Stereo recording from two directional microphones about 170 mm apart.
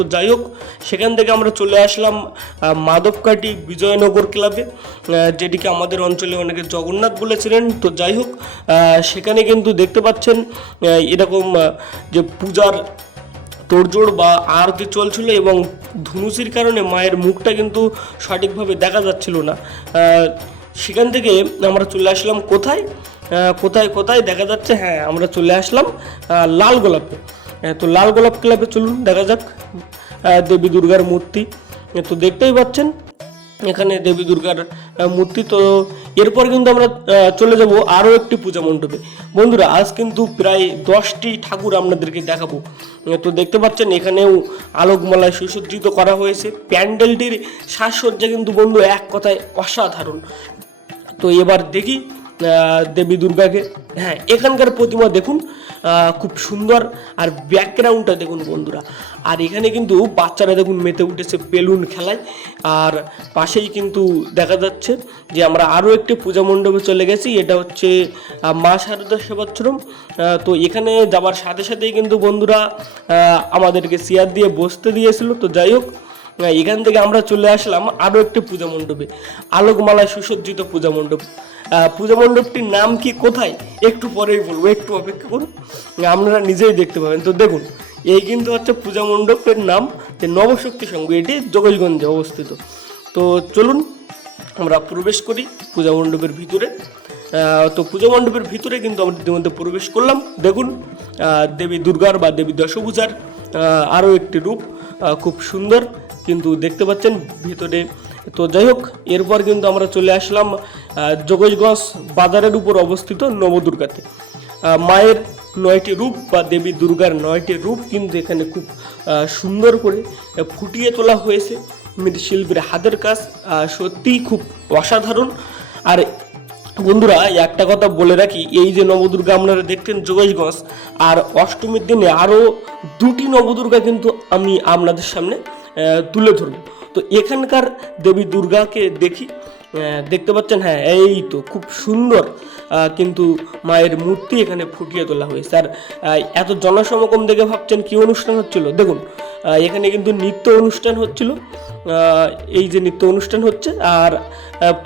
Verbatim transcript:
যাই হোক, সেখান থেকে আমরা চলে আসলাম মাধবকাঠি বিজয়নগর ক্লাবে, যেটিকে আমাদের অঞ্চলে অনেকে জগন্নাথ বলেছিলেন। তো যাই হোক, সেখানে কিন্তু দেখতে পাচ্ছেন এরকম যে পূজার তোড়জোড় বা আরতি চলছিল এবং ধনুষির কারণে মায়ের মুখটা কিন্তু সঠিকভাবে দেখা যাচ্ছিল না। সেখান থেকে আমরা চলে আসলাম কোথায় কোথায় কোথায় দেখা যাচ্ছে, হ্যাঁ আমরা চলে আসলাম লাল গোলাপে। তো লাল গোলাপ ক্লাবে চলুন দেখা যাক দেবী দুর্গার মূর্তি। তো দেখতেই পাচ্ছেন এখানে দেবী দুর্গার মূর্তি। তো এরপর কিন্তু আমরা চলে যাব আরও একটি পূজা মণ্ডপে। বন্ধুরা, আজ কিন্তু প্রায় দশটি ঠাকুর আপনাদেরকে দেখাবো। তো দেখতে পাচ্ছেন এখানেও আলোকমালায় সুসজ্জিত করা হয়েছে। প্যান্ডেলটির সাজসজ্জা কিন্তু বন্ধু এক কথায় অসাধারণ। তো এবার দেখি দেবী দুর্গাকে। হ্যাঁ, এখানকার প্রতিমা দেখুন খুব সুন্দর, আর ব্যাকগ্রাউন্ডটা দেখুন বন্ধুরা। আর এখানে কিন্তু বাচ্চারা দেখুন মেতে উঠেছে বেলুন খেলায়। আর পাশেই কিন্তু দেখা যাচ্ছে যে আমরা আরও একটি পূজা মণ্ডপে চলে গেছি, এটা হচ্ছে মা শারদা সেবাশ্রম। তো এখানে যাবার সাথে সাথেই কিন্তু বন্ধুরা আমাদেরকে চেয়ার দিয়ে বসতে দিয়েছিল। তো যাই হোক, এখান থেকে আমরা চলে আসলাম আরও একটি পূজা মণ্ডপে, আলোকমালায় সুসজ্জিত পূজা মণ্ডপ। পূজা মণ্ডপটির নাম কি, কোথায়, একটু পরেই বলবো, একটু অপেক্ষা করুন, আপনারা নিজেই দেখতে পাবেন। তো দেখুন, এই কিন্তু হচ্ছে পূজা মণ্ডপের নাম যে নবশক্তি সংঘ, এটি যোগেশগঞ্জে অবস্থিত। তো চলুন আমরা প্রবেশ করি পূজা মণ্ডপের ভিতরে। তো পূজা মণ্ডপের ভিতরে কিন্তু আমরা ইতিমধ্যে প্রবেশ করলাম। দেখুন দেবী দুর্গার বা দেবী দশভূজার আরও একটি রূপ, খুব সুন্দর কিন্তু দেখতে পাচ্ছেন ভিতরে। তো যাই হোক, এরপর কিন্তু আমরা চলে আসলাম যোগেশগঞ্জ বাজারের উপর অবস্থিত নবদুর্গাতে। মায়ের নয়টি রূপ বা দেবী দুর্গার নয়টি রূপ কিন্তু এখানে খুব সুন্দর করে ফুটিয়ে তোলা হয়েছে মৃৎশিল্পীর হাতের কাজ, সত্যিই খুব অসাধারণ। আর বন্ধুরা, একটা কথা বলে রাখি, এই যে নবদুর্গা আপনারা দেখতেন যোগেশগঞ্জ, আর অষ্টমীর দিনে আরও দুটি নবদুর্গা কিন্তু আমি আপনাদের সামনে তুলে ধরব। তো এখানকার দেবী দুর্গাকে দেখি, দেখতে পাচ্ছেন, হ্যাঁ এই তো খুব সুন্দর কিন্তু মায়ের মূর্তি এখানে ফুটিয়ে তোলা হয়েছে। আর এত জনসমাগম দেখে ভাবছেন কি অনুষ্ঠান হচ্ছিল, দেখুন এখানে কিন্তু নৃত্য অনুষ্ঠান হচ্ছিল, এই যে নৃত্য অনুষ্ঠান হচ্ছে। আর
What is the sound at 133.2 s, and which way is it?
Speech, 30° right (ahead or behind).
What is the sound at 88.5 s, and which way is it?
A man's voice, 45° right (ahead or behind).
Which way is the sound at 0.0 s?
45° right (ahead or behind).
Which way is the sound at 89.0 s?
35° right (ahead or behind).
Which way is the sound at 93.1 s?
40° right (ahead or behind).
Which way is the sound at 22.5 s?
45° right (ahead or behind).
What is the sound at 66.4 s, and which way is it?
A man's voice, 30° right (ahead or behind).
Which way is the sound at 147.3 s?
40° right (ahead or behind).